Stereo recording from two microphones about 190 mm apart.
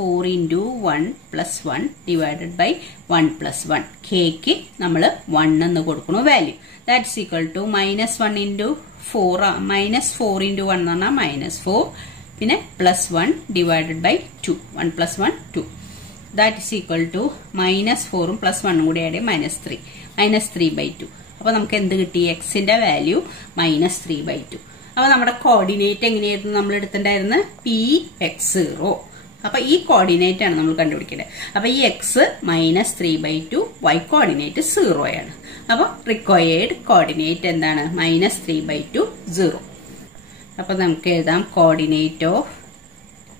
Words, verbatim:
four into one plus one divided by one plus one. K ക്ക് നമ്മൾ one എന്ന് കൊടുക്കുന്നു value. That's equal to minus one into four. Minus four into one എന്ന് പറഞ്ഞാൽ minus four. പിന്നെ plus one divided by two. one plus one, two. That is equal to minus four ഉം plus one കൂടി add minus three. minus three by two. അപ്പോൾ നമുക്ക് എന്ത് കിട്ടി? X ന്റെ value minus three by two. അപ്പോൾ നമ്മുടെ കോർഡിനേറ്റ് എങ്ങനെയായിരുന്നു നമ്മൾ എടുത്തിട്ടുണ്ടായിരുന്നത്? P x zero. അപ്പോൾ ഈ കോർഡിനേറ്റ് ആണ് നമ്മൾ കണ്ടുപിടിക്കേണ്ടത്. അപ്പോൾ ഈ x minus three by two, y coordinate zero ആണ്. അപ്പോൾ റിക്വയർഡ് കോർഡിനേറ്റ് എന്താണ്? Minus three by two, zero. അപ്പോൾ നമുക്ക് എഴുതാം കോർഡിനേറ്റ് ഓഫ്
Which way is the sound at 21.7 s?
60° left (ahead or behind).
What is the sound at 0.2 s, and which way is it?
A woman's voice, 60° left (ahead or behind).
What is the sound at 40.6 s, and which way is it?
Speech, 60° left (ahead or behind).